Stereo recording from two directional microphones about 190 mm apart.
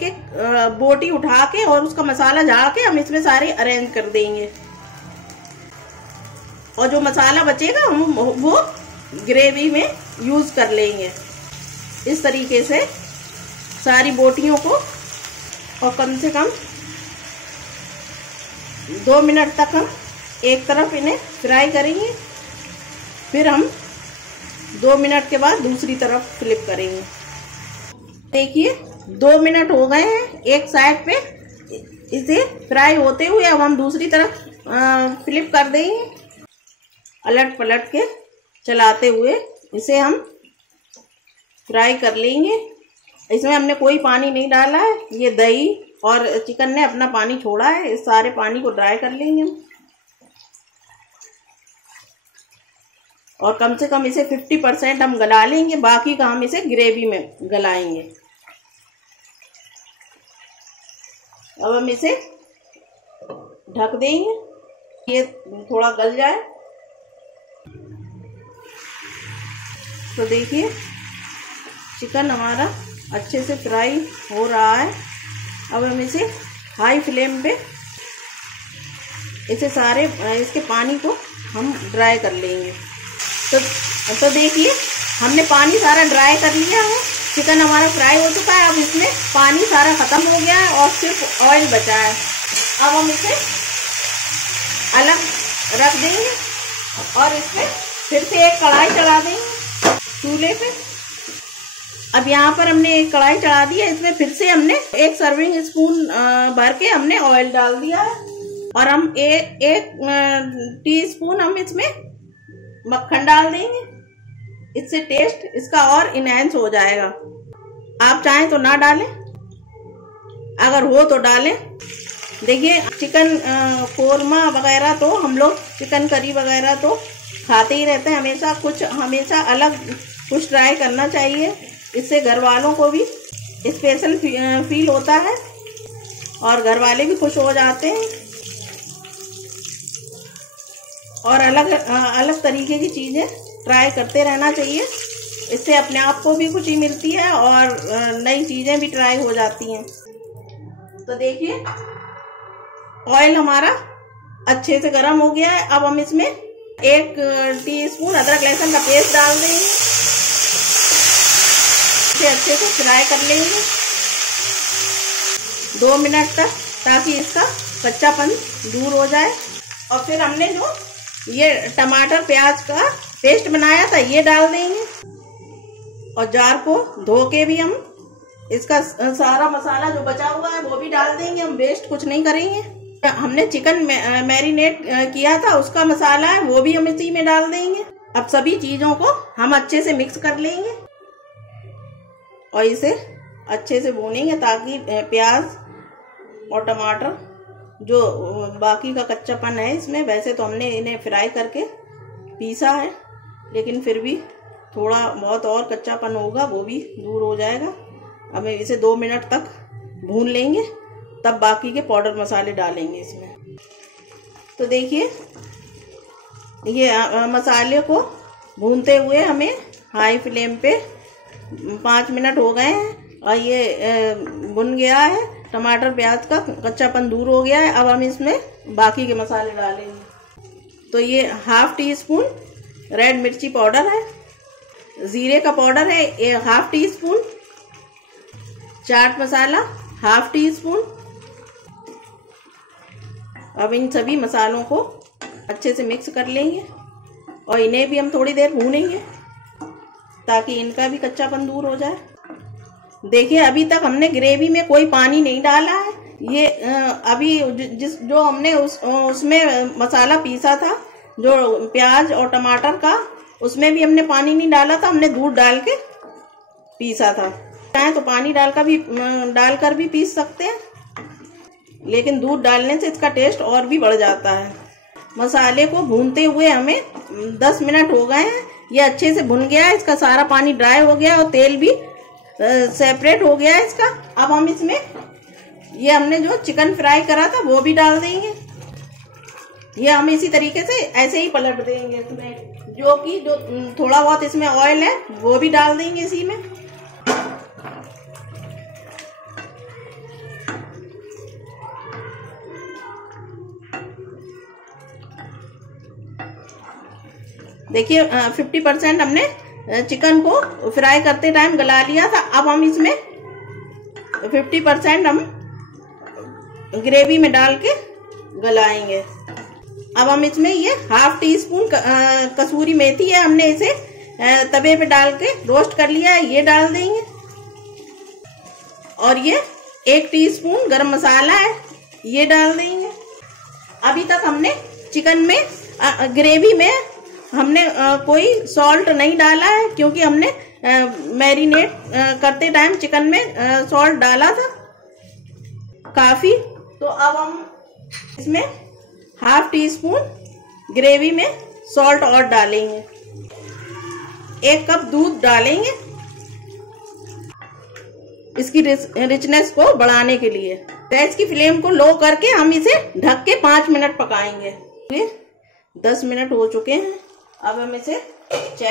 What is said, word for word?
के बोटी उठा के और उसका मसाला झाड़ के हम इसमें सारे अरेंज कर देंगे। और जो मसाला बचेगा हम वो ग्रेवी में यूज कर लेंगे। इस तरीके से सारी बोटियों को और कम से कम दो मिनट तक हम एक तरफ इन्हें फ्राई करेंगे, फिर हम दो मिनट के बाद दूसरी तरफ फ्लिप करेंगे। देखिए दो मिनट हो गए हैं एक साइड पे इसे फ्राई होते हुए। अब हम दूसरी तरफ फ्लिप कर देंगे, अलट पलट के चलाते हुए इसे हम फ्राई कर लेंगे। इसमें हमने कोई पानी नहीं डाला है, ये दही और चिकन ने अपना पानी छोड़ा है। इस सारे पानी को ड्राई कर लेंगे हम और कम से कम इसे पचास परसेंट हम गला लेंगे, बाकी का हम इसे ग्रेवी में गलाएंगे। अब हम इसे ढक देंगे, ये थोड़ा गल जाए। तो देखिए चिकन हमारा अच्छे से फ्राई हो रहा है। अब हम इसे हाई फ्लेम पे इसे सारे इसके पानी को हम ड्राई कर लेंगे। तो तो देखिए हमने पानी सारा ड्राई कर लिया है, चिकन हमारा फ्राई हो चुका है। अब इसमें पानी सारा ख़त्म हो गया है और सिर्फ ऑयल बचा है। अब हम इसे अलग रख देंगे और इसमें फिर से एक कढ़ाई चढ़ा देंगे चूल्हे पे। अब यहाँ पर हमने एक कढ़ाई चढ़ा दी है, इसमें फिर से हमने एक सर्विंग स्पून भर के हमने ऑयल डाल दिया है और हम ए, एक टीस्पून हम इसमें मक्खन डाल देंगे। इससे टेस्ट इसका और इनहेंस हो जाएगा। आप चाहें तो ना डालें, अगर हो तो डालें। देखिए चिकन कोरमा वगैरह तो हम लोग चिकन करी वगैरह तो खाते ही रहते हैं हमेशा। कुछ हमेशा अलग कुछ ट्राई करना चाहिए, इससे घर वालों को भी स्पेशल फील होता है और घर वाले भी खुश हो जाते हैं और अलग अलग तरीके की चीज़ें ट्राई करते रहना चाहिए। इससे अपने आप को भी खुशी मिलती है और नई चीज़ें भी ट्राई हो जाती हैं। तो देखिए ऑयल हमारा अच्छे से गर्म हो गया है। अब हम इसमें एक टीस्पून अदरक लहसुन का पेस्ट डाल देंगे, इसे अच्छे से फ्राई कर लेंगे दो मिनट तक, ताकि इसका कच्चापन दूर हो जाए। और फिर हमने जो ये टमाटर प्याज का पेस्ट बनाया था ये डाल देंगे और जार को धो के भी हम इसका सारा मसाला जो बचा हुआ है वो भी डाल देंगे। हम वेस्ट कुछ नहीं करेंगे। हमने चिकन मैरिनेट किया था उसका मसाला है वो भी हम इसी में डाल देंगे। अब सभी चीजों को हम अच्छे से मिक्स कर लेंगे। और इसे अच्छे से भूनेंगे ताकि प्याज और टमाटर जो बाकी का कच्चापन है इसमें, वैसे तो हमने इन्हें फ्राई करके पीसा है, लेकिन फिर भी थोड़ा बहुत और कच्चापन होगा, वो भी दूर हो जाएगा। अब इसे दो मिनट तक भून लेंगे, तब बाकी के पाउडर मसाले डालेंगे इसमें। तो देखिए ये मसाले को भूनते हुए हमें हाई फ्लेम पे पाँच मिनट हो गए हैं और ये भुन गया है, टमाटर प्याज का कच्चापन दूर हो गया है। अब हम इसमें बाकी के मसाले डालेंगे। तो ये हाफ टी स्पून रेड मिर्ची पाउडर है, जीरे का पाउडर है ये half tea spoon, chaat masala half tea spoon. अब इन सभी मसालों को अच्छे से मिक्स कर लेंगे और इन्हें भी हम थोड़ी देर भूनेंगे ताकि इनका भी कच्चापन दूर हो जाए। देखिए अभी तक हमने ग्रेवी में कोई पानी नहीं डाला है। ये अभी जिस जो हमने उस उसमें मसाला पीसा था, जो प्याज और टमाटर का, उसमें भी हमने पानी नहीं डाला था, हमने दूध डाल के पीसा था। चाहे तो पानी डालकर भी डालकर भी पीस सकते हैं, लेकिन दूध डालने से इसका टेस्ट और भी बढ़ जाता है। मसाले को भूनते हुए हमें दस मिनट हो गए हैं। ये अच्छे से भुन गया है, इसका सारा पानी ड्राई हो गया और तेल भी सेपरेट हो गया है इसका। अब हम इसमें ये हमने जो चिकन फ्राई करा था वो भी डाल देंगे। ये हम इसी तरीके से ऐसे ही पलट देंगे इसमें, जो कि जो थोड़ा बहुत इसमें ऑयल है वो भी डाल देंगे इसी में। देखिए फिफ्टी परसेंट हमने चिकन को फ्राई करते टाइम गला लिया था। अब हम इसमें फिफ्टी परसेंट हम ग्रेवी में डाल के गलाएंगे। अब हम इसमें ये हाफ टी स्पून कसूरी मेथी है, हमने इसे तवे पे डाल के रोस्ट कर लिया है, ये डाल देंगे। और ये एक टीस्पून गरम मसाला है, ये डाल देंगे। अभी तक हमने चिकन में आ, ग्रेवी में हमने आ, कोई सॉल्ट नहीं डाला है, क्योंकि हमने मैरिनेट करते टाइम चिकन में सॉल्ट डाला था काफी। तो अब हम इसमें हाफ टी स्पून ग्रेवी में सॉल्ट और डालेंगे। एक कप दूध डालेंगे इसकी रिचनेस को बढ़ाने के लिए। गैस की फ्लेम को लो करके हम इसे ढक के पाँच मिनट पकाएंगे। दस मिनट हो चुके हैं, अब हम इसे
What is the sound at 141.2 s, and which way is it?
Speech, 55° left (ahead or behind).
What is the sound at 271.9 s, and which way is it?
A woman's voice, 50° left (ahead or behind).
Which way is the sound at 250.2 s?
50° left (ahead or behind).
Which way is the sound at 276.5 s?
55° left (ahead or behind).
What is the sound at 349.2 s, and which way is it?
A woman's voice, 45° left (ahead or behind).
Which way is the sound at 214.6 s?
55° left (ahead or behind).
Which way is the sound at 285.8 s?
50° left (ahead or behind).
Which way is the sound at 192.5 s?
55° left (ahead or behind).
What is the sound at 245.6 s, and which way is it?
Speech, 55° left (ahead or behind).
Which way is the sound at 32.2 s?
60° left (ahead or behind).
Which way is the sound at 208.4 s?
50° left (ahead or behind).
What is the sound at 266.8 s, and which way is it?
A woman's voice, 50° left (ahead or behind).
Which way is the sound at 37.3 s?
55° left (ahead or behind).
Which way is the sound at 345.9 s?
55° left (ahead or behind).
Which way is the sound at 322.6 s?
50° left (ahead or behind).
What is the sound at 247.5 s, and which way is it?
Speech, 55° left (ahead or behind).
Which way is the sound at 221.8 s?
55° left (ahead or behind).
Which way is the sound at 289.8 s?
55° left (ahead or behind).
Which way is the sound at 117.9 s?
55° left (ahead or behind).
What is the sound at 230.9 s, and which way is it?
Speech, 55° left (ahead or behind).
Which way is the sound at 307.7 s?
55° left (ahead or behind).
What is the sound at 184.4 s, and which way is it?
A woman's voice, 45° left (ahead or behind).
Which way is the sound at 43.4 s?
55° left (ahead or behind).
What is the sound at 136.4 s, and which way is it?
Speech, 50° left (ahead or behind).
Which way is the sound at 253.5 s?
50° left (ahead or behind).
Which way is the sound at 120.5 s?
55° left (ahead or behind).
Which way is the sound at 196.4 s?
50° left (ahead or behind).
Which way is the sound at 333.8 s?
55° left (ahead or behind).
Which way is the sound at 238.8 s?
50° left (ahead or behind).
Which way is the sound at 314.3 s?
50° left (ahead or behind).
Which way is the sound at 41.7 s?
55° left (ahead or behind).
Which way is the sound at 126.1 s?
55° left (ahead or behind).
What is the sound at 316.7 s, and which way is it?
A woman's voice, 55° left (ahead or behind).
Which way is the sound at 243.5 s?
50° left (ahead or behind).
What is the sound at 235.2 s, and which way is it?
Speech, 55° left (ahead or behind).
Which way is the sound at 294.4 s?
50° left (ahead or behind).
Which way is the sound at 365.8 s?
55° left (ahead or behind).